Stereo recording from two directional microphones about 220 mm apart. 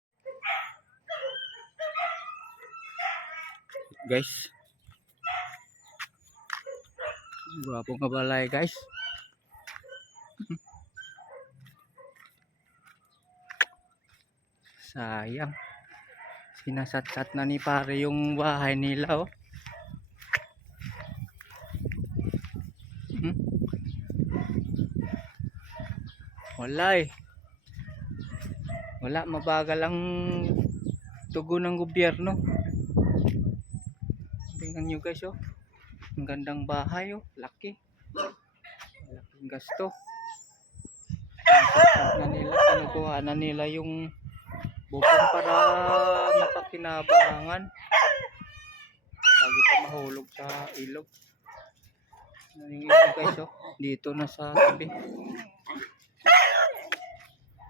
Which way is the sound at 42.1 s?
15° left (ahead or behind).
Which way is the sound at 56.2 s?
45° right (ahead or behind).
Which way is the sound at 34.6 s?
5° left (ahead or behind).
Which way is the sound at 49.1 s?
35° left (ahead or behind).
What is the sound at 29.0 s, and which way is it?
Speech, 15° left (ahead or behind).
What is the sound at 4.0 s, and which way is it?
Speech, 10° right (ahead or behind).